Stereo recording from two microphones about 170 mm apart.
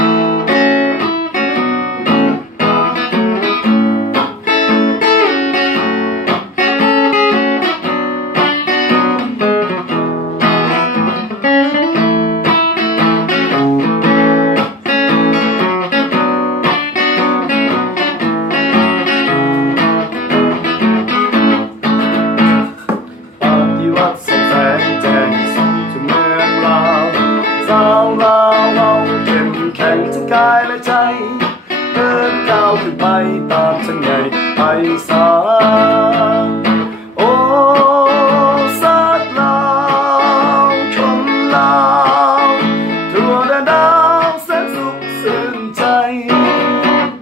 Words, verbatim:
กายและใจเดินก้าวขึ้นไปตามเส้นใหญ่ไพศาลโอ้ศาสตร์ลาวชมลาวทั่วแดนดาวแสนสุขสื่นใจ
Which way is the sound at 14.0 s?
50° left (ahead or behind).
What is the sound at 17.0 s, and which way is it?
Music, 50° left (ahead or behind).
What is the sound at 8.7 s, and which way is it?
Music, 50° left (ahead or behind).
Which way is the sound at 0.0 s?
50° left (ahead or behind).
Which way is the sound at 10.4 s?
50° left (ahead or behind).